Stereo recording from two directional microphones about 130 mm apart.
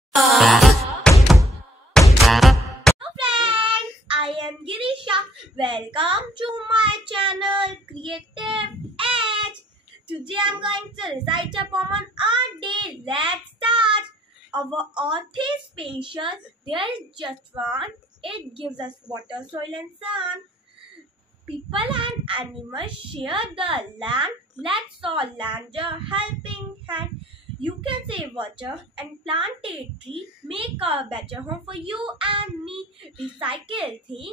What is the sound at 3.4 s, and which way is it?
Child singing, 40° right (ahead or behind).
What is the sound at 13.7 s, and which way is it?
Child singing, 40° right (ahead or behind).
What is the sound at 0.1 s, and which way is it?
Music, centre (ahead or behind).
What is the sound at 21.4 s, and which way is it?
A woman's voice, 45° right (ahead or behind).